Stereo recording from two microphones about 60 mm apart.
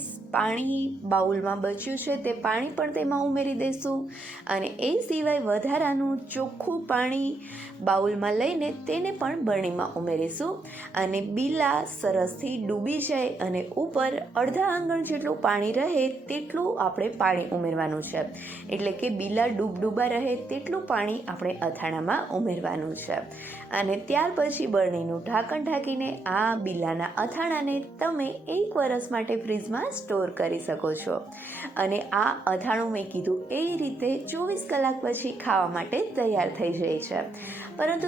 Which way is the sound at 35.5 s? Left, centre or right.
Centre.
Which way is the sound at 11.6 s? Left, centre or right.
Centre.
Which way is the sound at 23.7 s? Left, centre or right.
Left.